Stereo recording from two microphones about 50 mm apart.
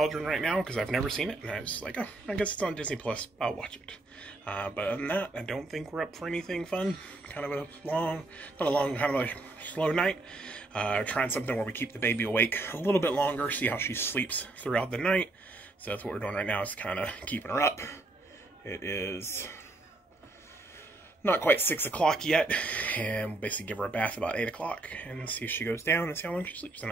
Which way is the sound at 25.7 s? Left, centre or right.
Left.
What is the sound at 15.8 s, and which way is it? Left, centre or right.
Speech, left.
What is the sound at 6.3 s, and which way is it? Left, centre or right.
Speech, centre.